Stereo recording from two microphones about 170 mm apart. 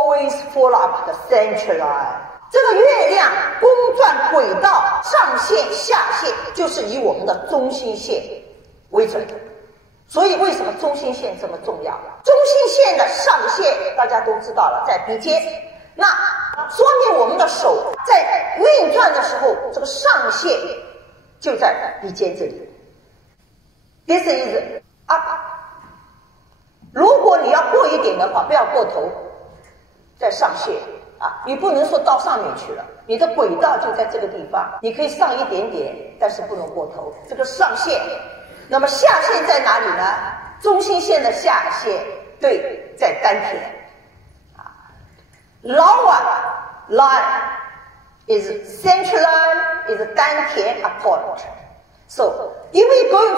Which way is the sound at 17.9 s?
20° right (ahead or behind).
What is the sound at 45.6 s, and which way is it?
A woman's voice, 20° right (ahead or behind).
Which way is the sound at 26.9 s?
20° right (ahead or behind).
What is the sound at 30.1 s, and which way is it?
A woman's voice, 20° right (ahead or behind).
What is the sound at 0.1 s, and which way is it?
A woman's voice, 20° right (ahead or behind).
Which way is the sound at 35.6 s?
20° right (ahead or behind).